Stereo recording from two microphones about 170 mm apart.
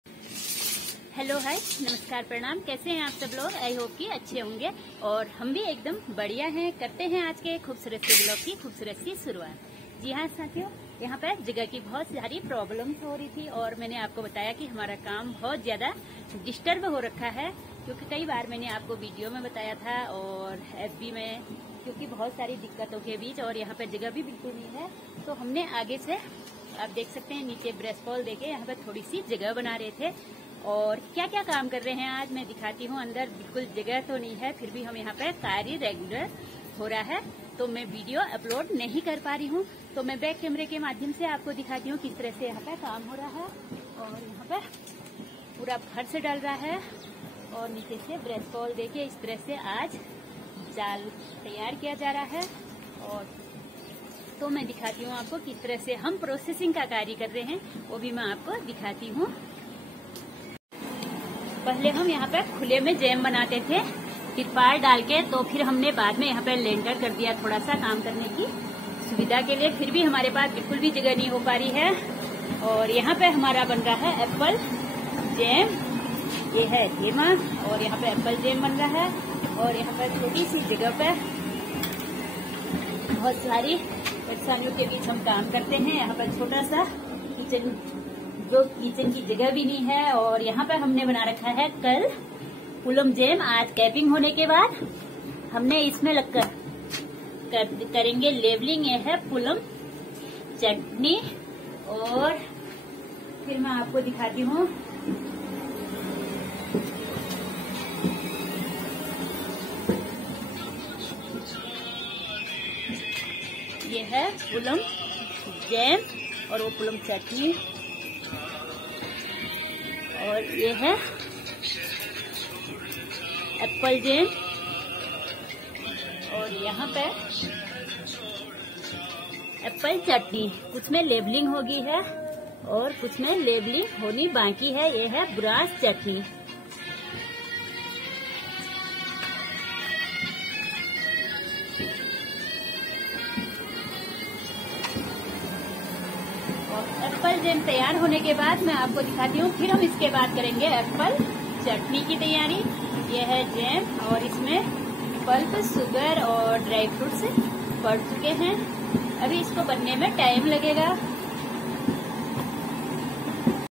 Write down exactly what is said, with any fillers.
Hello hi नमस्कार प्रणाम। कैसे हैं आप सब लोग? आई होप कि अच्छे होंगे और हम भी एकदम बढ़िया हैं। करते हैं आज के खूबसूरत से ब्लॉग की खूबसूरत सी शुरुआत। जी हाँ साथियों, यहाँ पर जगह की बहुत सारी प्रॉब्लम्स हो रही थी और मैंने आपको बताया कि हमारा काम बहुत ज्यादा डिस्टर्ब हो रखा है, क्योंकि कई बार मैंने आपको वीडियो में बताया था और एफबी में, क्योंकि बहुत सारी दिक्कतों के बीच और यहाँ पर जगह भी बिल्कुल नहीं है, तो हमने आगे से आप देख सकते हैं नीचे ब्रश पॉल देके यहाँ पर थोड़ी सी जगह बना रहे थे। और क्या क्या काम कर रहे हैं आज मैं दिखाती हूँ। अंदर बिल्कुल जगह तो नहीं है, फिर भी हम यहाँ पे कार्य रेगुलर हो रहा है, तो मैं वीडियो अपलोड नहीं कर पा रही हूँ, तो मैं बैक कैमरे के माध्यम से आपको दिखाती हूँ किस तरह से यहाँ पे काम हो रहा है। और यहाँ पे पूरा फर्श डाल रहा है और नीचे से ब्रश पॉल देके इस तरह से आज जाल तैयार किया जा रहा है। और तो मैं दिखाती हूँ आपको किस तरह से हम प्रोसेसिंग का कार्य कर रहे हैं, वो भी मैं आपको दिखाती हूँ। पहले हम यहाँ पे खुले में जैम बनाते थे तिरपाल डाल के, तो फिर हमने बाद में यहाँ पे लेंटर कर दिया थोड़ा सा काम करने की सुविधा के लिए। फिर भी हमारे पास बिल्कुल भी जगह नहीं हो पा रही है। और यहाँ पे हमारा बन रहा है एप्पल जैम, ये है जेमा, और यहाँ पे एप्पल जैम बन रहा है। और यहाँ पर छोटी सी जगह पे बहुत सारी परेशानियों के बीच हम काम करते हैं। यहाँ पर छोटा सा किचन, जो किचन की जगह भी नहीं है, और यहाँ पर हमने बना रखा है कल पुलम जैम। आज कैपिंग होने के बाद हमने इसमें लगकर कर, करेंगे लेवलिंग। ये है पुलम चटनी। और फिर मैं आपको दिखाती हूँ ये है पुलम जैम और वो पुलम चटनी, और ये है एप्पल जैम। और यहाँ पे एप्पल चटनी, कुछ में लेबलिंग हो गई है और कुछ में लेबलिंग होनी बाकी है। ये है ब्रास चटनी। एप्पल जैम तैयार होने के बाद मैं आपको दिखाती हूँ, फिर हम इसके बाद करेंगे एप्पल चटनी की तैयारी। यह है जैम और इसमें पल्प, शुगर और ड्राई फ्रूट्स पड़ चुके हैं। अभी इसको बनने में टाइम लगेगा।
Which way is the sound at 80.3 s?
10° right (ahead or behind).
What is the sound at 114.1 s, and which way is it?
A woman's voice, 5° left (ahead or behind).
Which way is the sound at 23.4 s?
Centre (ahead or behind).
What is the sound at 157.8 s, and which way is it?
A woman's voice, centre (ahead or behind).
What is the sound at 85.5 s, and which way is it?
Speech, 10° left (ahead or behind).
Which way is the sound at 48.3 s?
Centre (ahead or behind).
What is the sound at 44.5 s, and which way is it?
A woman's voice, 5° left (ahead or behind).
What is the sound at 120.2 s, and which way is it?
A woman's voice, centre (ahead or behind).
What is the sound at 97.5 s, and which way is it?
A woman's voice, centre (ahead or behind).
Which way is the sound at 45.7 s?
5° right (ahead or behind).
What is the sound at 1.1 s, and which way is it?
A woman's voice, centre (ahead or behind).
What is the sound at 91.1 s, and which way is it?
Speech, 5° left (ahead or behind).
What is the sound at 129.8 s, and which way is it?
A woman's voice, 5° left (ahead or behind).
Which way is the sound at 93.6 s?
10° left (ahead or behind).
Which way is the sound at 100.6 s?
Centre (ahead or behind).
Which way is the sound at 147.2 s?
Centre (ahead or behind).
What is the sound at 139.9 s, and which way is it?
Bagpipes, centre (ahead or behind).